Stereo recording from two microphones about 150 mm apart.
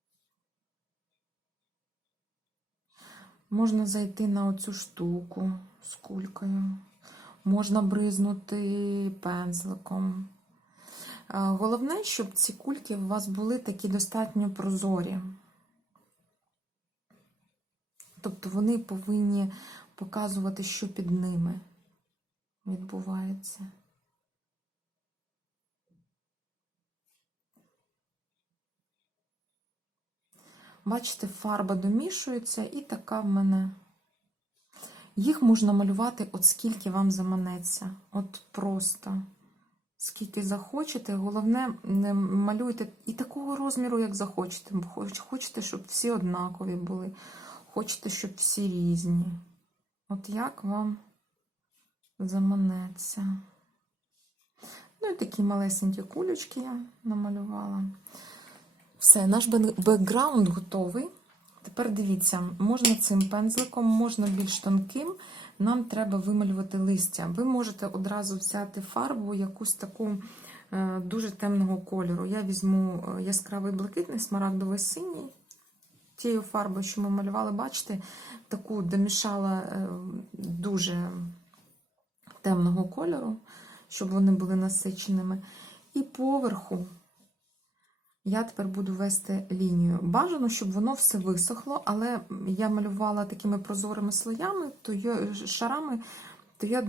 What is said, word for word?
Можна зайти на оцю штуку з кулькою. Можна бризнути пензликом. Головне, щоб ці кульки у вас були такі достатньо прозорі. Тобто вони повинні показувати, що під ними відбувається. Бачите, фарба домішується і така в мене. Їх можна малювати от скільки вам заманеться. От просто. Скільки захочете. Головне, малюйте і такого розміру, як захочете. Хочете, щоб всі однакові були. Хочете, щоб всі різні. От як вам заманеться. Ну і такі малесенькі кулечки я намалювала. Все, наш бекграунд готовий. Тепер дивіться, можна цим пензликом, можна більш тонким. Нам треба вималювати листя. Ви можете одразу взяти фарбу якусь таку е, дуже темного кольору. Я візьму яскравий блакитний, смарагдовий синій. Тією фарбою, що ми малювали, бачите, таку домішала е, дуже темного кольору, щоб вони були насиченими. І поверху я тепер буду вести лінію. Бажано, щоб воно все висохло, але я малювала такими прозорими слоями, то я, шарами, то я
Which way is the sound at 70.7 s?
10° right (ahead or behind).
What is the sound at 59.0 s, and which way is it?
A woman's voice, 30° right (ahead or behind).